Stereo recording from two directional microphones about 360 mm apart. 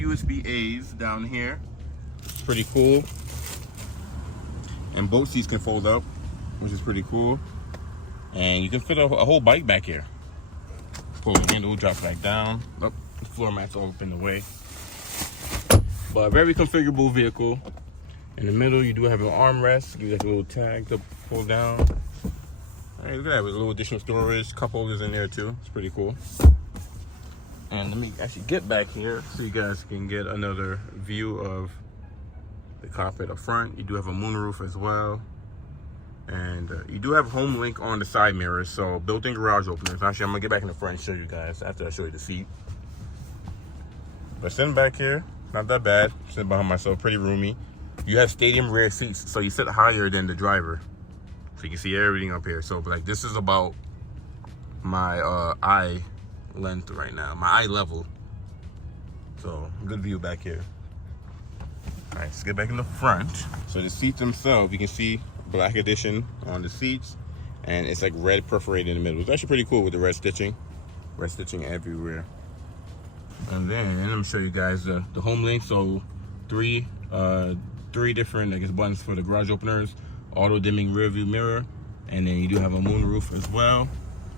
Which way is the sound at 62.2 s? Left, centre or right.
Centre.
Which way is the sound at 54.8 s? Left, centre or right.
Centre.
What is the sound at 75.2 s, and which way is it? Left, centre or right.
Speech, centre.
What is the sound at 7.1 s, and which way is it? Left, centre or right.
Speech, left.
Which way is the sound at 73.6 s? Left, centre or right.
Left.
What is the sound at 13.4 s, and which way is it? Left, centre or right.
Speech, centre.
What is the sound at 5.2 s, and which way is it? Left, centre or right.
Speech, centre.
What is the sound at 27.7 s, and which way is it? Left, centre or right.
Speech, centre.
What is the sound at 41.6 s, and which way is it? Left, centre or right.
Speech, left.